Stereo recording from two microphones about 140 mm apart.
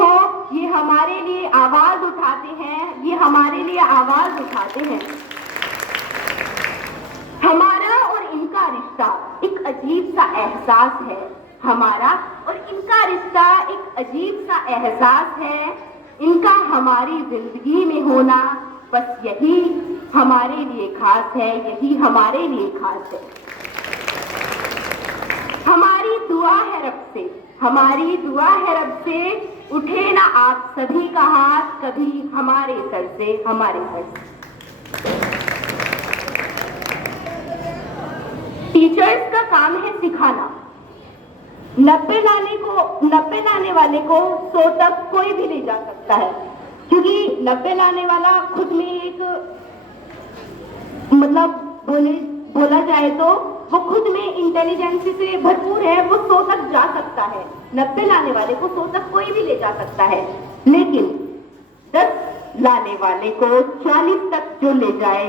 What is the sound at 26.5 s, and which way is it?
A woman's voice, 50° left (ahead or behind).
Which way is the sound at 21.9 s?
55° left (ahead or behind).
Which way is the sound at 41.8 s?
60° left (ahead or behind).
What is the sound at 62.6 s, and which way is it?
A woman's voice, 65° left (ahead or behind).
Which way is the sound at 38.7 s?
50° left (ahead or behind).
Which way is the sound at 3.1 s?
55° left (ahead or behind).